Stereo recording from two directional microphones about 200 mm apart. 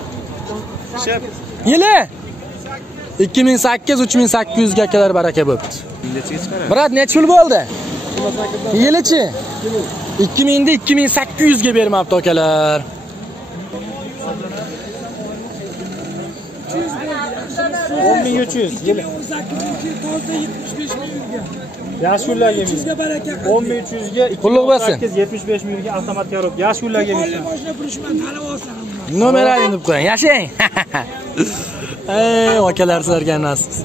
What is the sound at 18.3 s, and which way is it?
Speech, 40° left (ahead or behind).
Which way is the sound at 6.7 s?
5° right (ahead or behind).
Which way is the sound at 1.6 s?
10° right (ahead or behind).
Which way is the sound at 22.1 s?
40° left (ahead or behind).